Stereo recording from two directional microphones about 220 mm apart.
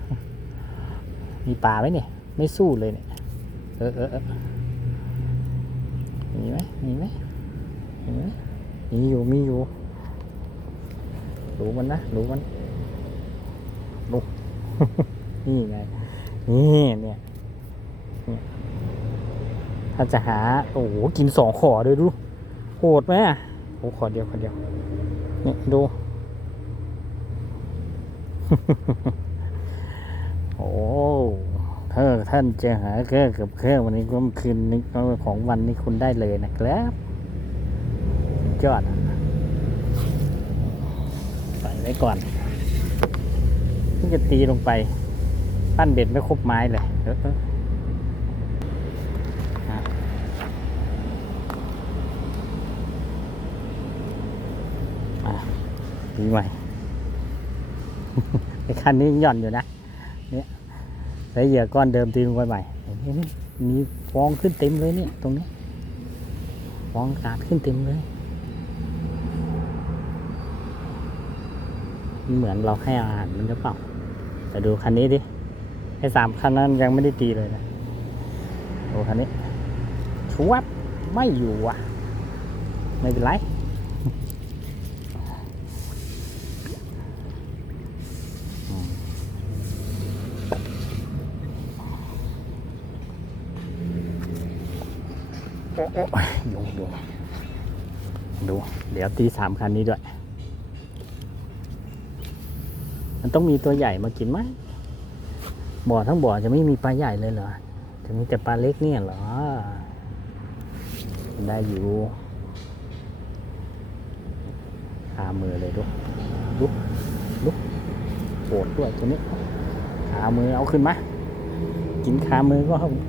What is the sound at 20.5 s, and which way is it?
Speech, 10° left (ahead or behind).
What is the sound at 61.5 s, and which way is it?
Speech, 15° left (ahead or behind).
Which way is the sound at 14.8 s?
15° left (ahead or behind).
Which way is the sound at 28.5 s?
15° left (ahead or behind).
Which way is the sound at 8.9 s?
15° left (ahead or behind).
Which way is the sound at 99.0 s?
15° left (ahead or behind).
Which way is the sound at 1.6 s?
15° left (ahead or behind).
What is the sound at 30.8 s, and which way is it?
Speech, 15° left (ahead or behind).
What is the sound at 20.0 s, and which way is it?
Speech, 15° left (ahead or behind).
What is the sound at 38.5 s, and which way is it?
Vehicle, 15° left (ahead or behind).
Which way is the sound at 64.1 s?
15° left (ahead or behind).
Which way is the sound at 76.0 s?
10° left (ahead or behind).